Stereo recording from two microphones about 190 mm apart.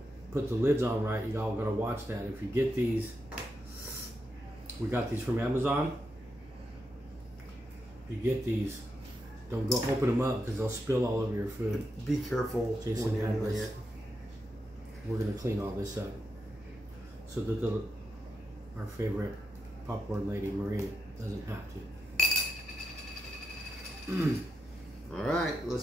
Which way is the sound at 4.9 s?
10° right (ahead or behind).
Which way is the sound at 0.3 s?
10° right (ahead or behind).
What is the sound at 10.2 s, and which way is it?
Speech, 15° right (ahead or behind).